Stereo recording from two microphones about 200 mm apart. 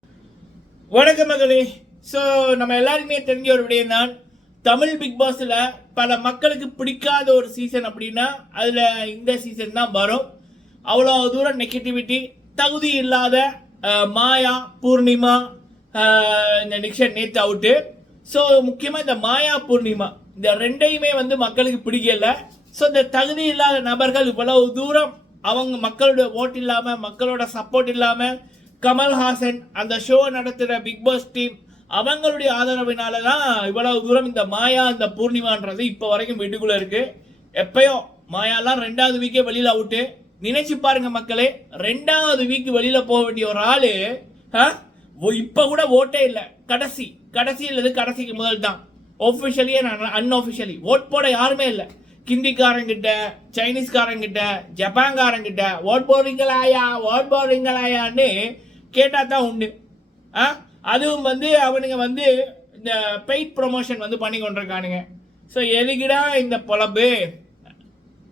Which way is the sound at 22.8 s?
Centre (ahead or behind).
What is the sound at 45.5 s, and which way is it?
A man's voice, 5° left (ahead or behind).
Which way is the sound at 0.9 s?
5° left (ahead or behind).